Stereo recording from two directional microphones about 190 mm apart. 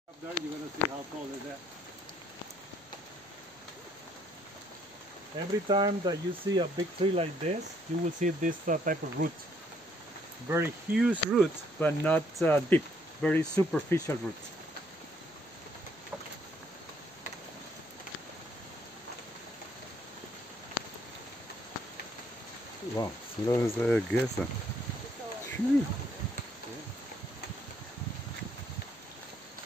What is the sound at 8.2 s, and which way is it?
Speech, 45° right (ahead or behind).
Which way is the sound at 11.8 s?
10° left (ahead or behind).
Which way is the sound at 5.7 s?
25° right (ahead or behind).